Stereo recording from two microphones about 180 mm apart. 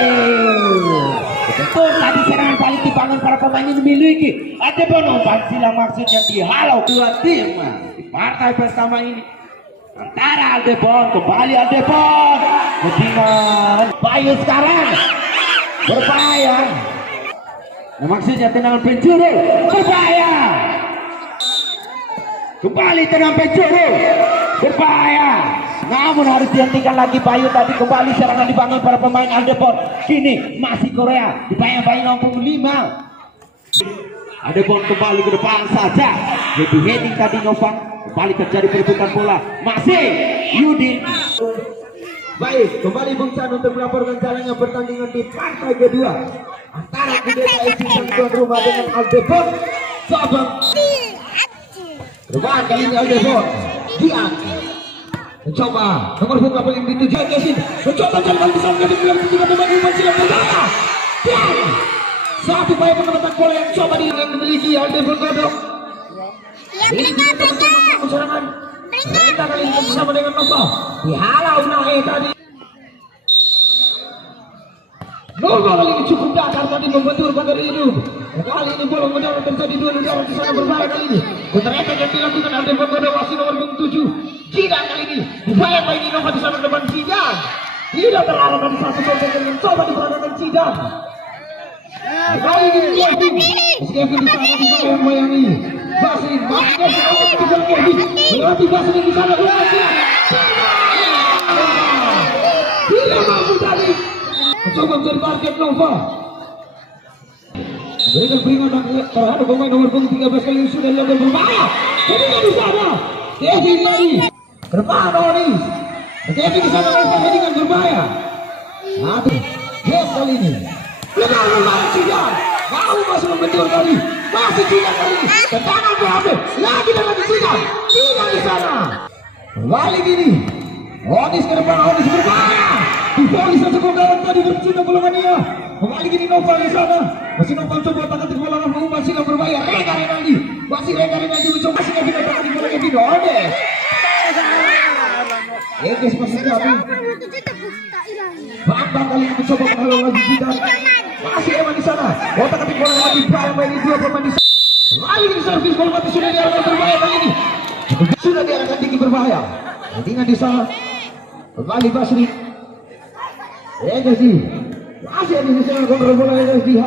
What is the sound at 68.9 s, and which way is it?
A child's voice, 55° left (ahead or behind).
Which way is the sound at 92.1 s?
55° left (ahead or behind).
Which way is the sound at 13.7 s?
30° right (ahead or behind).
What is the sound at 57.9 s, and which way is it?
A man's voice, 35° right (ahead or behind).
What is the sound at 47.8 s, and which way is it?
Speech, 45° left (ahead or behind).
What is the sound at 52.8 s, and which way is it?
A man's voice, 70° left (ahead or behind).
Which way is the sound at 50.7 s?
60° left (ahead or behind).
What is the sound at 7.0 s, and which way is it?
A man's voice, 65° right (ahead or behind).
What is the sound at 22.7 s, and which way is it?
A man's voice, 90° left.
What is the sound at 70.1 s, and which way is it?
Speech, 15° right (ahead or behind).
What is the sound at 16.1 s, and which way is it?
Speech, 35° right (ahead or behind).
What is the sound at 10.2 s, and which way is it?
A man's voice, 60° right (ahead or behind).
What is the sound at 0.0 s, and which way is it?
Police car, 20° right (ahead or behind).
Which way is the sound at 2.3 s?
50° right (ahead or behind).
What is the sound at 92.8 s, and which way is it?
A child's voice, 40° left (ahead or behind).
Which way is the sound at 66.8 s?
50° left (ahead or behind).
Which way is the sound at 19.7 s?
45° right (ahead or behind).